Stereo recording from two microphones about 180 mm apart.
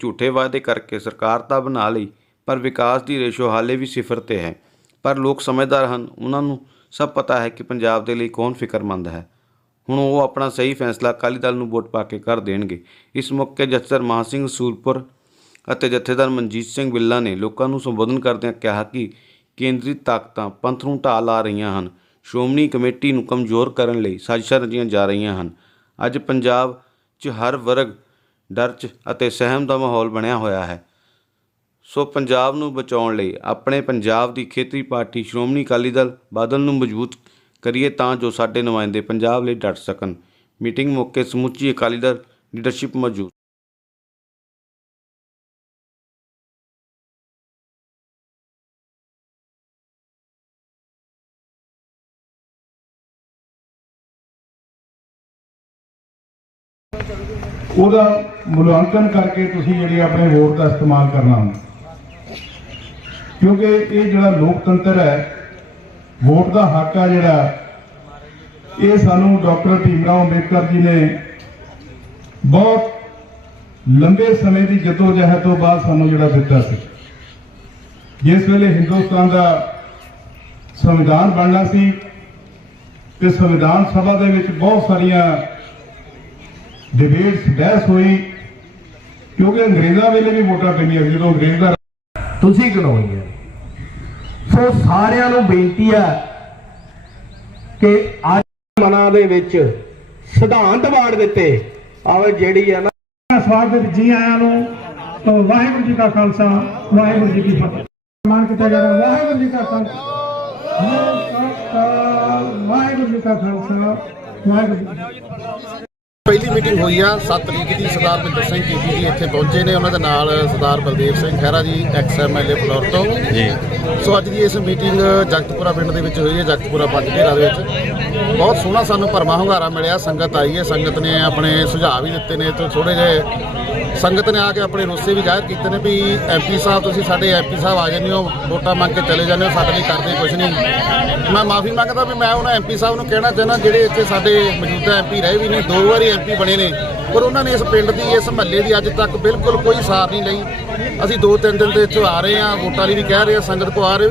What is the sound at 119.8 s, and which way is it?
Speech, 5° right (ahead or behind).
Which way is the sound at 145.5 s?
30° right (ahead or behind).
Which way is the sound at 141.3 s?
10° right (ahead or behind).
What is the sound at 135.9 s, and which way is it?
Speech, 10° right (ahead or behind).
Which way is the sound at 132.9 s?
5° right (ahead or behind).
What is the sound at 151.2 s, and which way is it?
Speech, 5° right (ahead or behind).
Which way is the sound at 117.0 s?
5° right (ahead or behind).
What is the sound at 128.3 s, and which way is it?
Speech, 10° right (ahead or behind).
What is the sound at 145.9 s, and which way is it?
Speech, 10° right (ahead or behind).